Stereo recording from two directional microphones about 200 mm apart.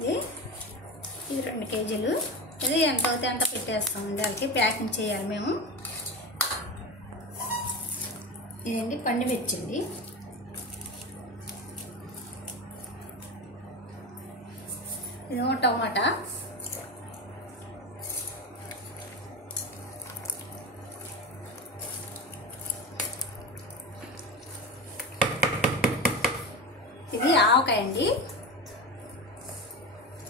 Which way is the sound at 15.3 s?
55° left (ahead or behind).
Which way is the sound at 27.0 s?
60° left (ahead or behind).